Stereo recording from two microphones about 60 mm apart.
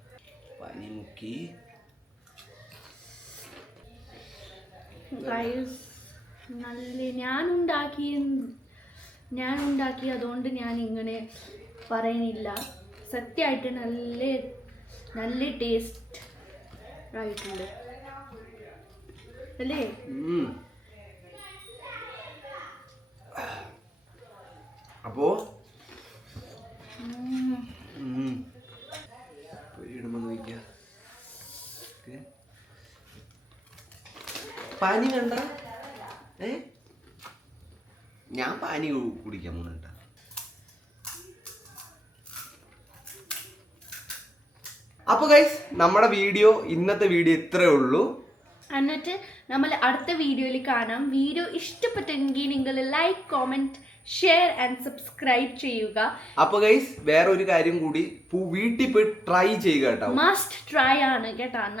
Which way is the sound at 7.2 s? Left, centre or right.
Left.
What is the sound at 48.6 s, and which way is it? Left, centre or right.
A woman's voice, centre.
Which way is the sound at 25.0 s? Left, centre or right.
Centre.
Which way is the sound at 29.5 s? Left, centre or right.
Centre.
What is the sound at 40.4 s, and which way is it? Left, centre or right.
Typing, centre.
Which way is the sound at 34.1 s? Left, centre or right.
Centre.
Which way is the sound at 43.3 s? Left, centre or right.
Centre.